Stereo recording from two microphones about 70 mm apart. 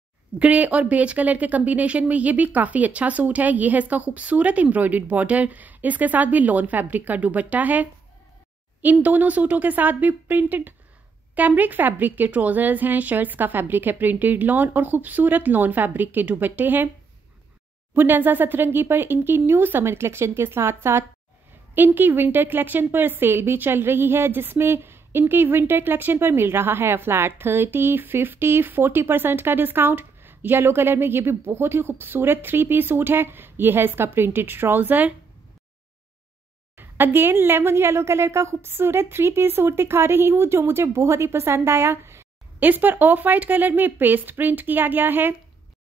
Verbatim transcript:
Grey और beige colour के combination में ये भी काफी अच्छा सूट है। ये है इसका खूबसूरत एम्ब्रॉयडर्ड बॉर्डर, इसके साथ भी लॉन फैब्रिक का दुपट्टा है। इन दोनों सूटों के साथ भी प्रिंटेड कैमरिक फैब्रिक के ट्राउजर्स हैं। शर्ट्स का फैब्रिक है प्रिंटेड लॉन और खूबसूरत लॉन फैब्रिक के दुपट्टे हैं। बोनांजा सतरंगी पर इनकी न्यू समर कलेक्शन के साथ साथ इनकी विंटर कलेक्शन पर सेल भी चल रही है, जिसमें इनकी विंटर कलेक्शन पर मिल रहा है flat thirty, fifty, forty percent का डिस्काउंट। येलो कलर में ये भी बहुत ही खूबसूरत थ्री पीस सूट है। ये है इसका printed trouser. Again lemon yellow colour का खूबसूरत थ्री पीस सूट दिखा रही हूँ जो मुझे बहुत ही पसंद आया। इस पर ऑफ वाइट कलर में पेस्ट प्रिंट किया गया है।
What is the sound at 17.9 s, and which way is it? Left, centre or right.
A woman's voice, right.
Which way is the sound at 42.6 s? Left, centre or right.
Right.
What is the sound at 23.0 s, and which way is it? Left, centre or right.
A woman's voice, right.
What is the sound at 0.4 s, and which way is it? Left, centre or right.
A woman's voice, right.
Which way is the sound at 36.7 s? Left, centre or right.
Right.